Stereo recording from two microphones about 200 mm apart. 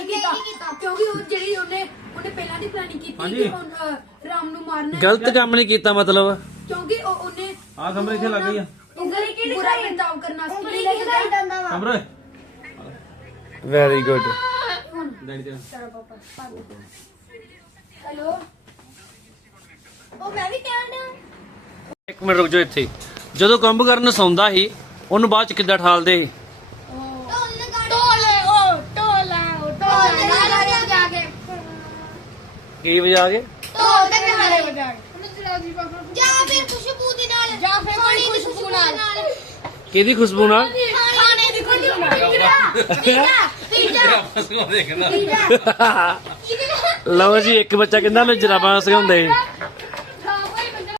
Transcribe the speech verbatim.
क्योंकि ਜਿਹੜੀ ਉਹਨੇ ਉਹਨੇ ਪਹਿਲਾਂ ਦੀ ਪਲਾਨਿੰਗ ਕੀਤੀ ਕਿ ਰਾਮ ਨੂੰ ਮਾਰਨਾ ਗਲਤ ਕੰਮ ਨਹੀਂ ਕੀਤਾ ਮਤਲਬ ਕਿਉਂਕਿ ਉਹਨੇ ਆ ਕਮਰੇ ਇੱਥੇ ਲੱਗ ਗਈ ਆ ਇੰਦਰੇ ਕੀ ਬੁਰਾ ਬਰਤਾਵ ਕਰਨਾ ਸੀ ਕਮਰੇ ਵੈਰੀ ਗੁੱਡ ਡੈਡੀ ਤੇ ਪਾਪਾ ਹੈਲੋ ਉਹ ਮੈਂ ਵੀ ਕਹਿਣ ਡਿਆ ਇੱਕ ਮਿੰਟ ਰੁਕ ਜਾਓ ਇੱਥੇ ਜਦੋਂ ਕੰਮ ਕਰਨ ਸੌਂਦਾ ਸੀ ਉਹਨੂੰ ਬਾਅਦ ਚ ਕਿੱਦਾਂ ਠਾਲਦੇ ਕੀ ਵਜਾ ਕੇ ਢੋਲ ਤੇ ਨਗਾਰੇ ਵਜਾ ਕੇ ਜਾਂ ਫਿਰ ਖੁਸ਼ਬੂ ਦੀ ਨਾਲ ਜਾਂ ਫਿਰ ਕੋਈ ਖੁਸ਼ਬੂ ਨਾਲ ਕਿਹਦੀ ਖੁਸ਼ਬੂ ਨਾਲ ਖਾਣੇ ਦੀ ਖੁਸ਼ਬੂ ਨਾਲ ਤੀਜਾ ਤੀਜਾ ਦੇਖਣਾ ਲਓ ਜੀ ਇੱਕ ਬੱਚਾ ਕਹਿੰਦਾ ਮੈਂ ਜਰਾਬਾਂ ਸਿਖਾਉਂਦੇ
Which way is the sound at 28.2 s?
30° left (ahead or behind).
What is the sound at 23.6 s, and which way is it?
A man's voice, 15° left (ahead or behind).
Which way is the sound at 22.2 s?
Centre (ahead or behind).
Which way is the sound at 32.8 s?
20° left (ahead or behind).